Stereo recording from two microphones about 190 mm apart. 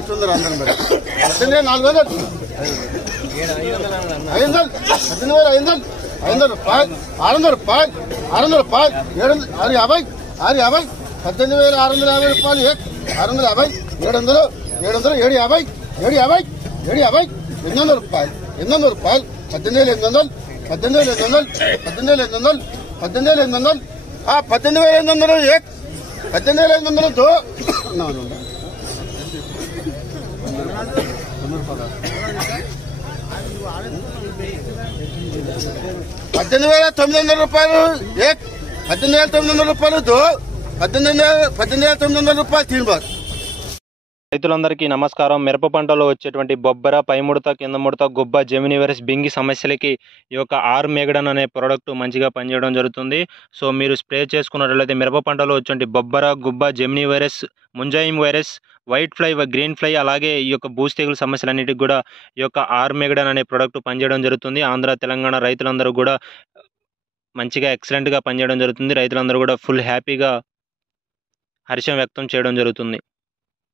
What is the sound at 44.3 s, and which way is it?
Speech, 5° right (ahead or behind).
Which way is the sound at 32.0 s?
60° left (ahead or behind).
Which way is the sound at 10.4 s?
20° left (ahead or behind).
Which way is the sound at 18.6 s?
20° left (ahead or behind).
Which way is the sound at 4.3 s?
10° left (ahead or behind).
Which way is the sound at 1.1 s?
45° right (ahead or behind).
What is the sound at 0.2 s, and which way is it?
Speech, 15° right (ahead or behind).